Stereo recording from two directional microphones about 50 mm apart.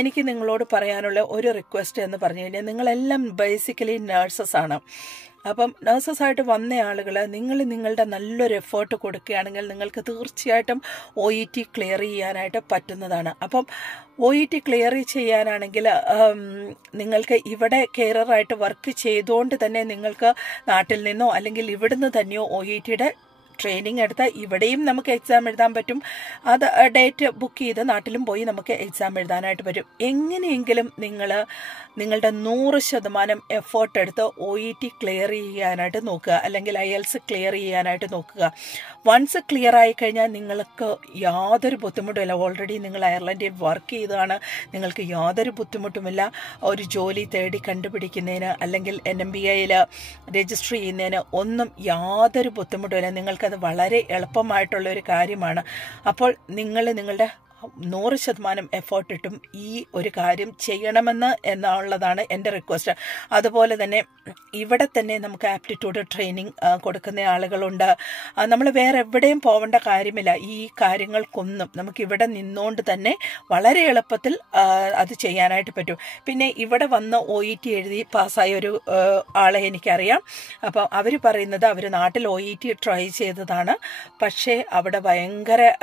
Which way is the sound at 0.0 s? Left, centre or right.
Left.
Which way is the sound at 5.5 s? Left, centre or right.
Left.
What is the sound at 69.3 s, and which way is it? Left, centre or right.
A woman's voice, left.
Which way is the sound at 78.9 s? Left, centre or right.
Left.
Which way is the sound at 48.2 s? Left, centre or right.
Left.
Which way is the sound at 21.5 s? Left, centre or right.
Left.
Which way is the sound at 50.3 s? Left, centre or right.
Left.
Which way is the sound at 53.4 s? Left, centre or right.
Left.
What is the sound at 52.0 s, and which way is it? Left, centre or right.
Speech, left.